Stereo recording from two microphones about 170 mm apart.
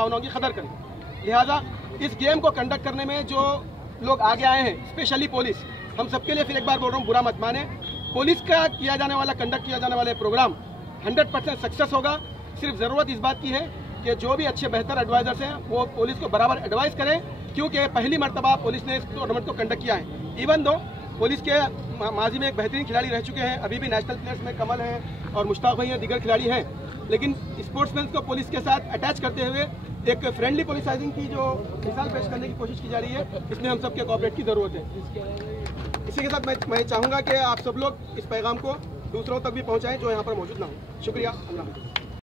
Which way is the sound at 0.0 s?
10° right (ahead or behind).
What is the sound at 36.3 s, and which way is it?
Speech, 15° right (ahead or behind).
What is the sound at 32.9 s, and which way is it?
Speech, 15° right (ahead or behind).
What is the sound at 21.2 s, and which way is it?
Speech, 10° right (ahead or behind).